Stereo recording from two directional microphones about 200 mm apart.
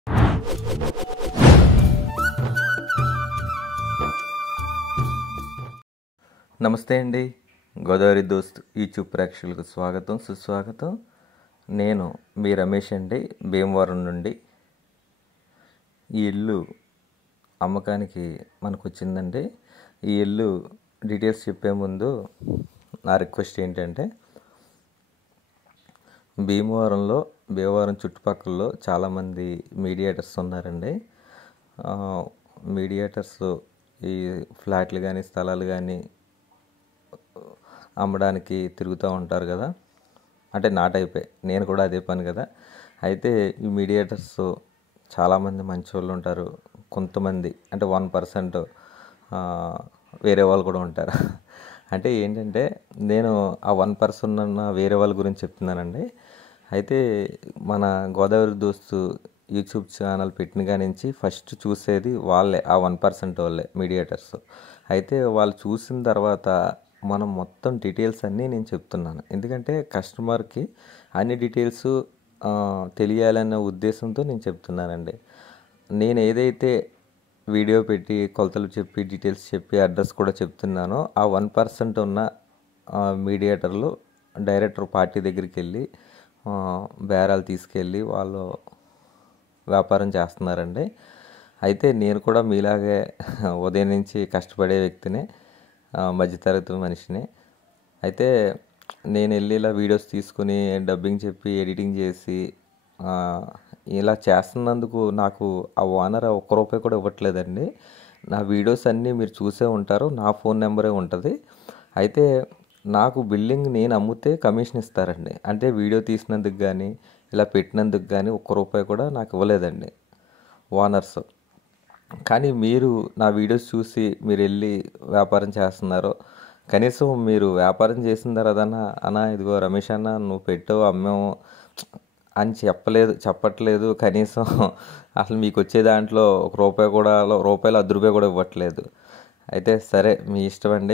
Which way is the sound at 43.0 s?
30° left (ahead or behind).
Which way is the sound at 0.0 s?
Centre (ahead or behind).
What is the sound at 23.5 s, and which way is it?
Speech, 30° left (ahead or behind).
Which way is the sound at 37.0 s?
25° left (ahead or behind).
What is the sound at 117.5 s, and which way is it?
Speech, 30° left (ahead or behind).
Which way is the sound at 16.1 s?
25° left (ahead or behind).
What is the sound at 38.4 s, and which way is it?
Speech, 30° left (ahead or behind).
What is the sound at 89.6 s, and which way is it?
Speech, 25° left (ahead or behind).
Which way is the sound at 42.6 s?
5° left (ahead or behind).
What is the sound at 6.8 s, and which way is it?
Speech, 20° left (ahead or behind).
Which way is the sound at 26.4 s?
25° left (ahead or behind).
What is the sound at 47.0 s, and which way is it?
Speech, 25° left (ahead or behind).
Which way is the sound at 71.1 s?
25° left (ahead or behind).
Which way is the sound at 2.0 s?
Centre (ahead or behind).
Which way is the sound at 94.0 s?
30° left (ahead or behind).